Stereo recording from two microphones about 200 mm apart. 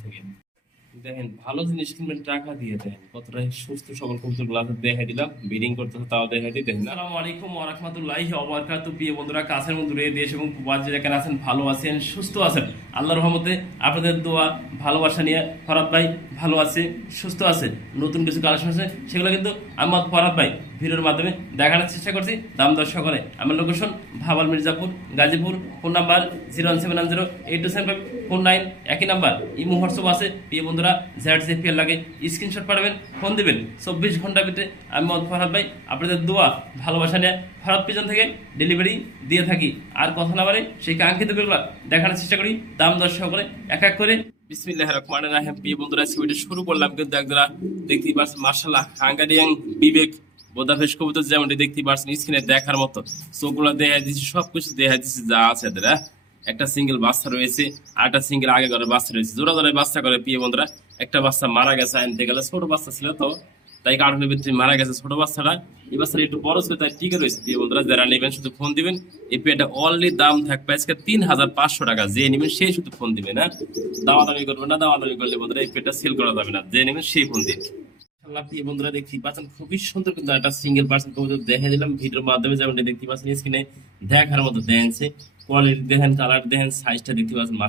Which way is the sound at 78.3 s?
20° right (ahead or behind).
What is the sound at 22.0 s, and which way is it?
A man's voice, 10° left (ahead or behind).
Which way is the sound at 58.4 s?
35° right (ahead or behind).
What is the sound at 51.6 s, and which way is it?
Speech, centre (ahead or behind).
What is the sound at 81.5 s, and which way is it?
Speech, 20° right (ahead or behind).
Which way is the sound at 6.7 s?
10° left (ahead or behind).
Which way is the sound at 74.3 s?
25° right (ahead or behind).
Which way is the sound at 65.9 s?
20° right (ahead or behind).